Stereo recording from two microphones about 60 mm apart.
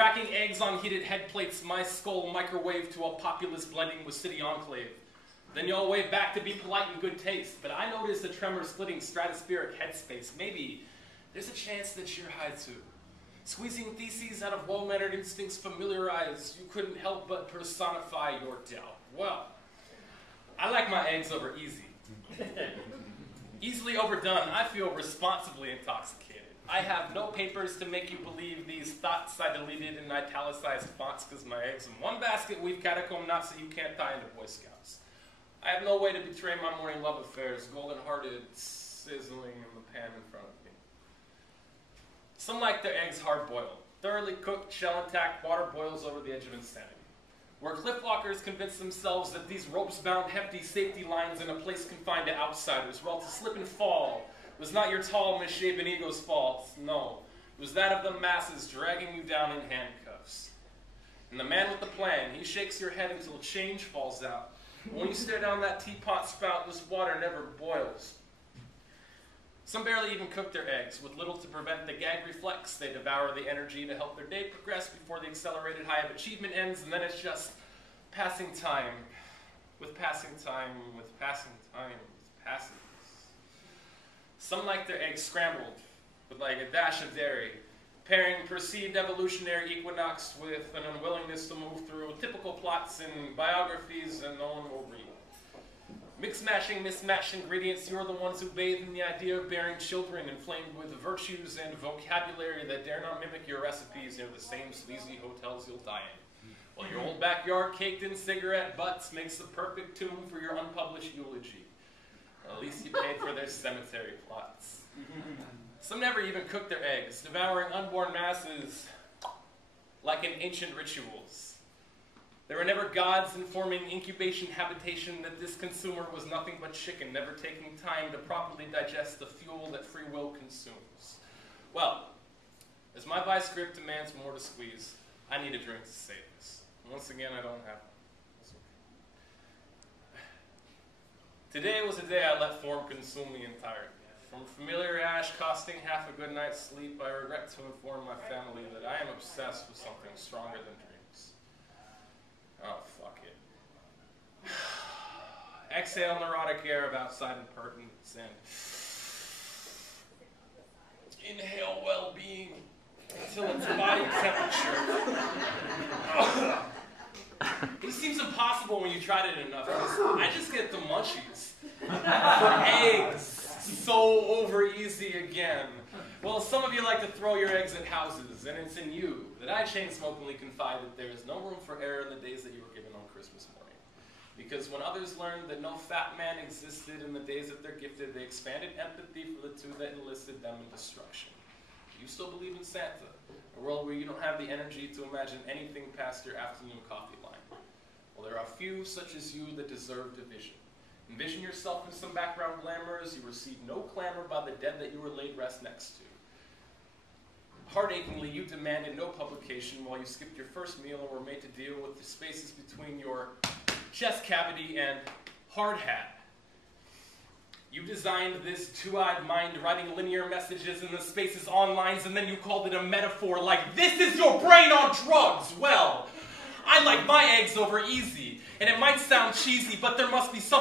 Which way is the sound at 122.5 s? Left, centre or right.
Centre.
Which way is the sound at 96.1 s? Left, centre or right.
Centre.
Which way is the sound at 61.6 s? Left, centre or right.
Centre.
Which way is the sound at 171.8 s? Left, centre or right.
Left.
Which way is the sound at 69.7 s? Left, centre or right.
Centre.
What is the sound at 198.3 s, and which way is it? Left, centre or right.
A man's voice, centre.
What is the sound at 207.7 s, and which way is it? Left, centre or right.
A man's voice, centre.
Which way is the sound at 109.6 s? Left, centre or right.
Centre.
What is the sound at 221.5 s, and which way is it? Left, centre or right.
A man's voice, centre.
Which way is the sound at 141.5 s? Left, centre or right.
Centre.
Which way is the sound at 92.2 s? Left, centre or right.
Centre.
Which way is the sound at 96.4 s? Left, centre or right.
Centre.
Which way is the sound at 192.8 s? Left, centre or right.
Centre.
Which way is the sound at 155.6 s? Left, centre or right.
Centre.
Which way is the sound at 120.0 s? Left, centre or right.
Centre.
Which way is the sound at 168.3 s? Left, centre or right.
Centre.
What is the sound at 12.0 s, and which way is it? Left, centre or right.
Speech, centre.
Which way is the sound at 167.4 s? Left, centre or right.
Centre.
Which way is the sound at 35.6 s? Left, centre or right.
Centre.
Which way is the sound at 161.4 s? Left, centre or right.
Centre.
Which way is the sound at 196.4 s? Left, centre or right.
Centre.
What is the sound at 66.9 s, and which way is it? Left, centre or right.
Speech, centre.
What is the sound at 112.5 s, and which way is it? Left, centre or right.
A man's voice, centre.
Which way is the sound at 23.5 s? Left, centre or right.
Centre.